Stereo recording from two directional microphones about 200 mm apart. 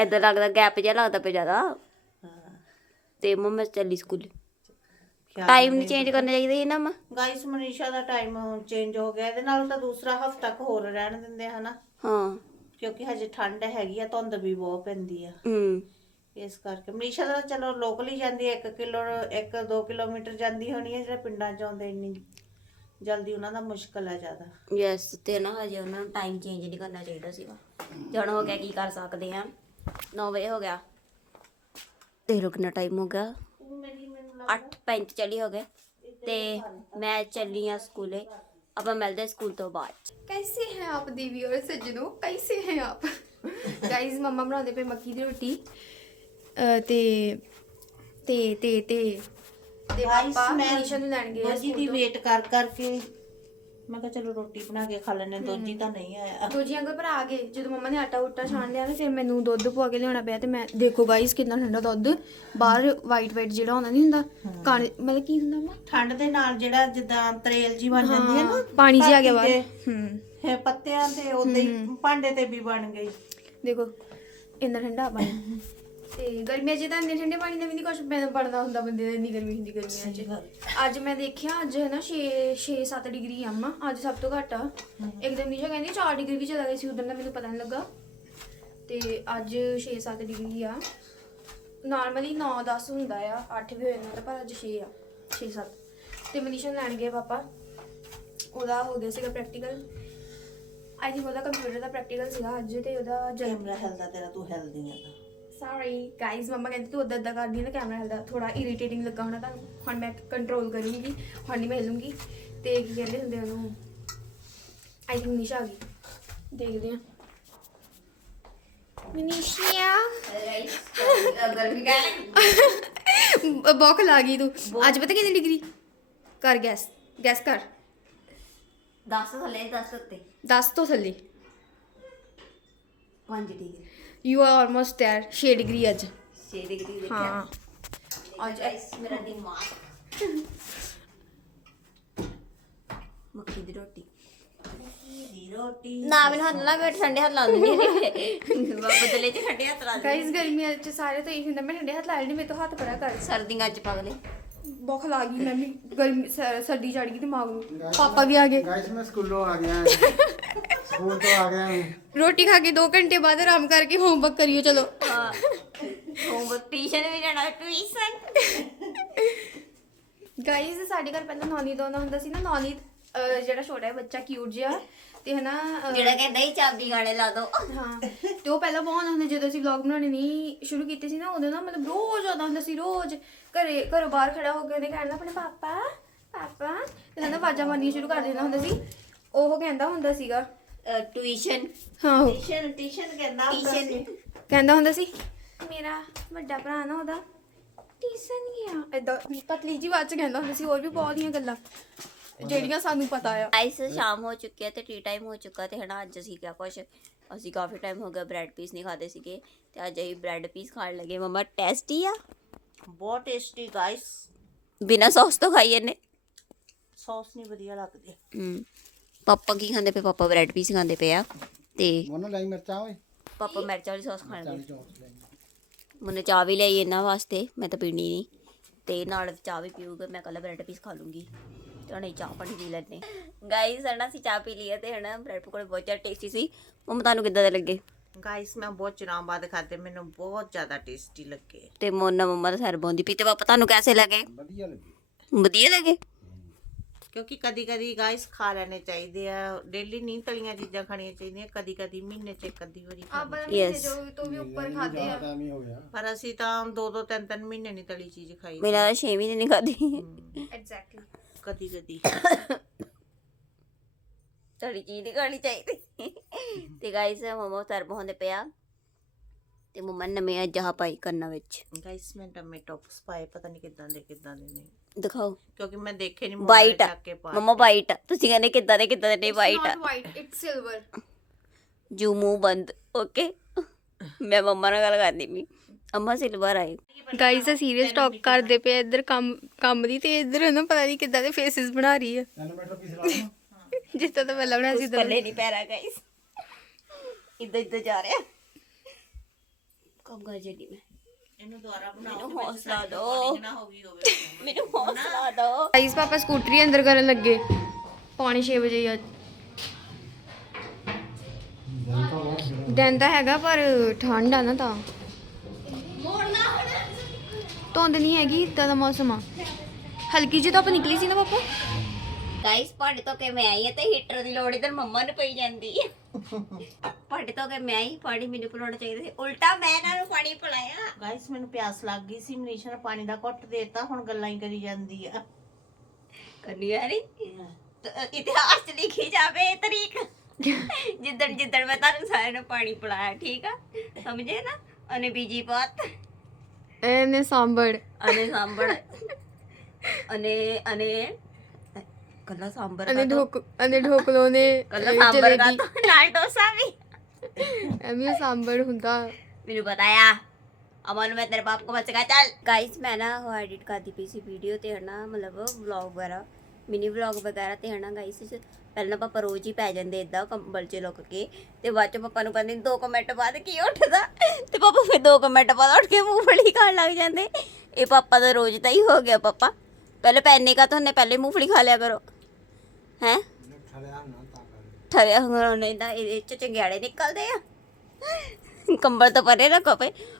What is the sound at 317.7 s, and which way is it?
A woman's voice, 10° left (ahead or behind).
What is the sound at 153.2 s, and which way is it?
A woman's voice, 5° left (ahead or behind).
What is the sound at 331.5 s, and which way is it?
A woman's voice, 10° right (ahead or behind).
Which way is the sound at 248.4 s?
10° right (ahead or behind).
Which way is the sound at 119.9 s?
20° left (ahead or behind).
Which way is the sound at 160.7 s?
50° left (ahead or behind).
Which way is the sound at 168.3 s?
45° left (ahead or behind).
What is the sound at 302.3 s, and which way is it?
A woman's voice, 10° right (ahead or behind).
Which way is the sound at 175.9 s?
35° right (ahead or behind).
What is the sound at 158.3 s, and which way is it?
A woman's voice, 20° left (ahead or behind).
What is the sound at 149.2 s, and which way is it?
A woman's voice, 5° right (ahead or behind).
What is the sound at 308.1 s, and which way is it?
Speech, centre (ahead or behind).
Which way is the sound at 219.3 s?
55° left (ahead or behind).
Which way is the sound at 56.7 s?
5° right (ahead or behind).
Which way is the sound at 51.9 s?
45° right (ahead or behind).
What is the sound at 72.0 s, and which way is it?
Speech, 10° right (ahead or behind).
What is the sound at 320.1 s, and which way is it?
A woman's voice, 5° right (ahead or behind).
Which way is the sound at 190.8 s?
35° right (ahead or behind).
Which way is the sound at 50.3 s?
Centre (ahead or behind).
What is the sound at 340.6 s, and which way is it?
A woman's voice, centre (ahead or behind).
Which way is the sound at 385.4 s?
25° right (ahead or behind).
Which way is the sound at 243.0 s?
55° left (ahead or behind).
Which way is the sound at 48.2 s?
25° left (ahead or behind).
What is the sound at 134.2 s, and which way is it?
Speech, 60° left (ahead or behind).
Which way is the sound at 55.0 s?
25° right (ahead or behind).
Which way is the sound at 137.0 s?
10° left (ahead or behind).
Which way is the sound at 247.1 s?
55° left (ahead or behind).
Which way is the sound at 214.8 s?
15° left (ahead or behind).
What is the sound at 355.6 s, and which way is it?
Speech, 10° right (ahead or behind).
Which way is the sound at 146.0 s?
Centre (ahead or behind).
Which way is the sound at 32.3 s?
10° left (ahead or behind).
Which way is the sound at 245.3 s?
65° left (ahead or behind).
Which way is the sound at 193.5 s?
10° right (ahead or behind).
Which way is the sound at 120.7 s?
35° left (ahead or behind).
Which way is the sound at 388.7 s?
20° left (ahead or behind).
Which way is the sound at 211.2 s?
25° left (ahead or behind).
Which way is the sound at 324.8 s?
30° left (ahead or behind).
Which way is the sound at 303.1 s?
25° right (ahead or behind).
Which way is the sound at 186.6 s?
5° right (ahead or behind).